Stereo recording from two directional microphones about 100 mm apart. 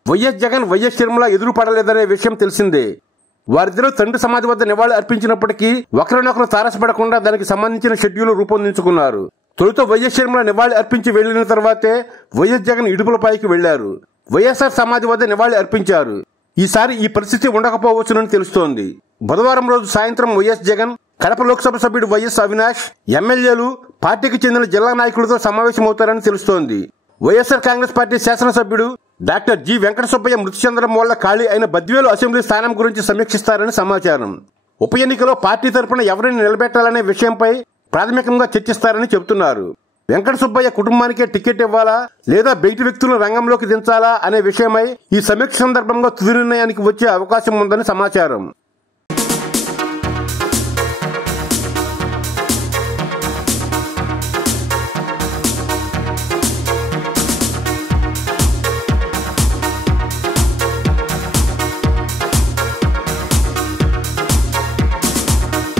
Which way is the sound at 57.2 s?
Centre (ahead or behind).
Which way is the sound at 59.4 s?
Centre (ahead or behind).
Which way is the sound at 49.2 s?
Centre (ahead or behind).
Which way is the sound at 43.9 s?
40° left (ahead or behind).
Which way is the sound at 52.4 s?
Centre (ahead or behind).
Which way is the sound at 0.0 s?
30° left (ahead or behind).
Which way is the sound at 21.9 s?
35° left (ahead or behind).